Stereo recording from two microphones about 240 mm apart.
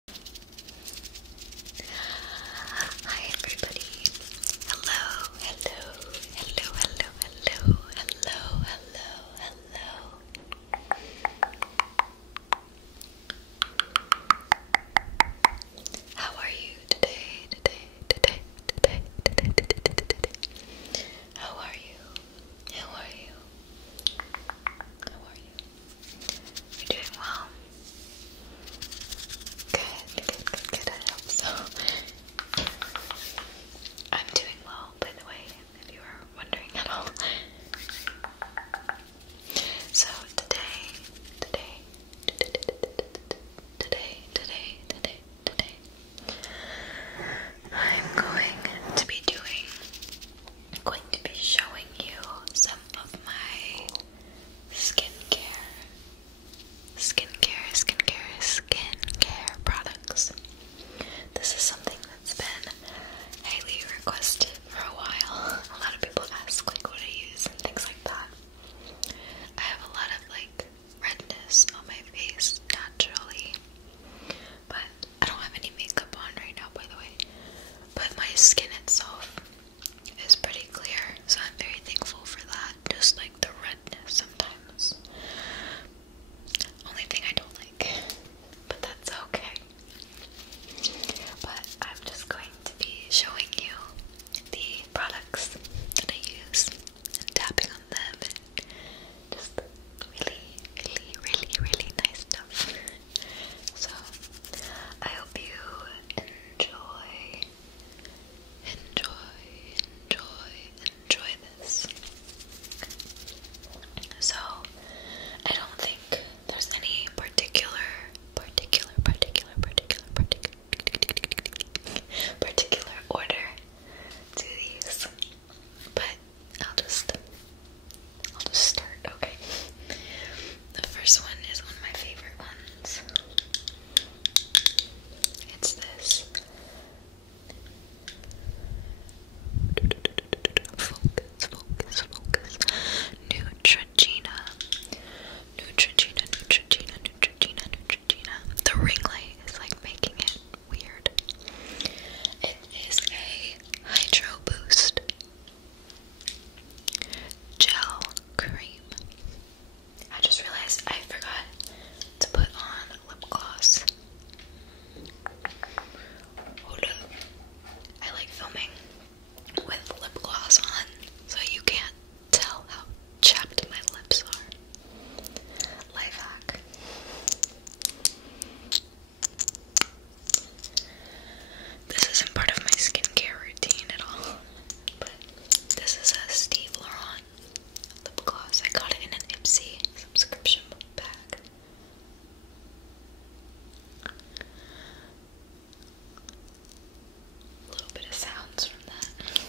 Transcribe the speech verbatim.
Hi everybody. Hello, hello, hello, hello, hello, hello, hello, hello. How are you today, today, today, today, today, today, today, today? How are you? How are you? How are you? You're doing well? Good, good, good, good. I hope so. I'm doing well, by the way, if you were wondering at all. So today, today, today, today, today, today, today, I'm going to be doing, going to be showing you some of my skincare, skincare, skincare, skincare products. This is something that's been highly requested for a while. A lot of people ask like what I use and things like that. I have a lot of like redness on my face naturally, but I don't have any makeup on right now, by the way. But my skin itself is pretty clear, so I'm very thankful for that. Just like the redness sometimes. Only thing I don't like, but that's okay. But I'm just going to be showing you the products that I use and tapping on them and just really, really, really, really nice stuff. So I hope you enjoy, enjoy, enjoy, enjoy this. So I don't think there's any particular, particular, particular, particular, particular, particular order to these, but I'll just, I'll just start, okay? The first one is one of my favorite ones. It's this. Focus, focus, focus. Neutrogena. Neutrogena, Neutrogena, Neutrogena, Neutrogena. The ring light is like making it weird. It is a Hydro Boost gel cream. I just realized I forgot to put on lip gloss. Hold up. I like filming with lip gloss on, so you can't tell how chapped my lips are. Life hack. This isn't part of my skincare routine at all, but this is a Steve Laurent lip gloss. I got it in an Ipsy subscription bag. A little bit of sounds from that.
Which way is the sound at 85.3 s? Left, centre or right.
Right.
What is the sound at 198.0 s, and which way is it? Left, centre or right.
Whispering, centre.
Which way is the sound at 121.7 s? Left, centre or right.
Right.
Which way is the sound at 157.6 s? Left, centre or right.
Left.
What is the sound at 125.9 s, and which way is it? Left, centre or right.
Whispering, right.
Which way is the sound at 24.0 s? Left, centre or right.
Centre.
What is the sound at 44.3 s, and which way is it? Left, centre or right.
Whispering, right.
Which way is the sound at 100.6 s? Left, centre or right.
Left.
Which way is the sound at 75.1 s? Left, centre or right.
Left.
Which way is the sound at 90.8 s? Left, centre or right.
Centre.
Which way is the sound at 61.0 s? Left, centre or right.
Centre.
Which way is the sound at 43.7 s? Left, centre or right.
Centre.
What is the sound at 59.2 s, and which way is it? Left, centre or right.
Whispering, left.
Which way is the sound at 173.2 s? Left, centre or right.
Right.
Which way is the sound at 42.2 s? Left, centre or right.
Left.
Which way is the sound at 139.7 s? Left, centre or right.
Left.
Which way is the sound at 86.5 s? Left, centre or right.
Right.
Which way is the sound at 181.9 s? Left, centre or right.
Right.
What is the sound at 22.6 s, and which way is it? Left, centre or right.
Whispering, centre.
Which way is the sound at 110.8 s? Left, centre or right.
Left.